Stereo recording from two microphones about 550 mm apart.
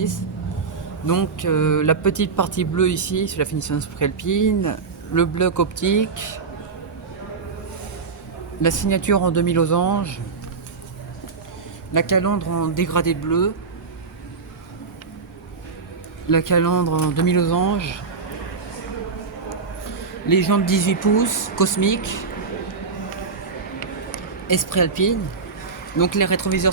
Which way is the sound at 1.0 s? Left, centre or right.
Left.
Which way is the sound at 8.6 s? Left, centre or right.
Left.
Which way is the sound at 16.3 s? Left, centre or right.
Left.